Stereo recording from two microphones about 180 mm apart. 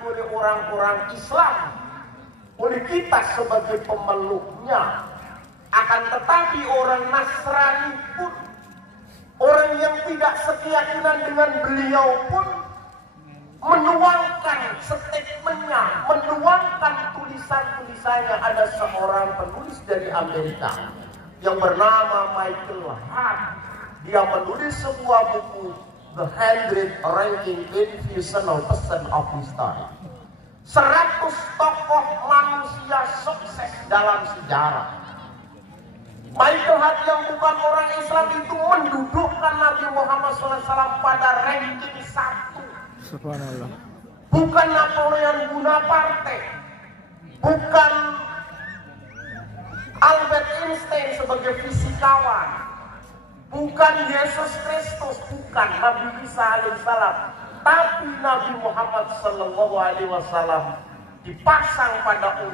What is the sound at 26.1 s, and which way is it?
A man's voice, 20° right (ahead or behind).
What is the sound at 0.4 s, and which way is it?
A man's voice, 20° right (ahead or behind).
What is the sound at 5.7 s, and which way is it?
A man's voice, 25° right (ahead or behind).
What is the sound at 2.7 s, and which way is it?
A man's voice, 25° right (ahead or behind).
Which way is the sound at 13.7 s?
20° right (ahead or behind).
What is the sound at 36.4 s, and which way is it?
A man's voice, 20° right (ahead or behind).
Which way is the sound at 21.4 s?
20° right (ahead or behind).